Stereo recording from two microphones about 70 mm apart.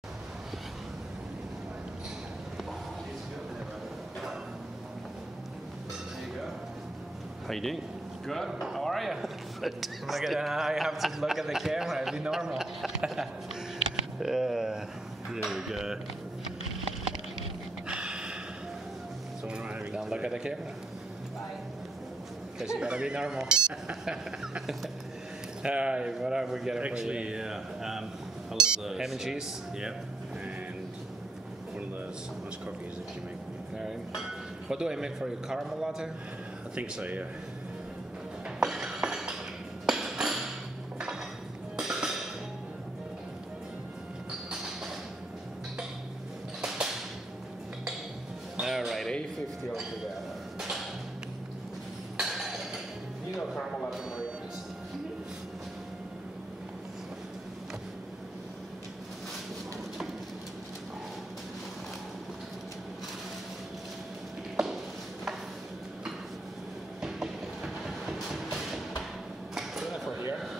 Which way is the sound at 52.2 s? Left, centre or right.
Centre.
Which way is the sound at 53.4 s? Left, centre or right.
Centre.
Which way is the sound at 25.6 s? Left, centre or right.
Centre.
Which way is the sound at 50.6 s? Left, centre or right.
Centre.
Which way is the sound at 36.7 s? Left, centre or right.
Centre.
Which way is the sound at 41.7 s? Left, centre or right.
Centre.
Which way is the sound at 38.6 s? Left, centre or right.
Centre.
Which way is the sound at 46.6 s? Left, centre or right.
Centre.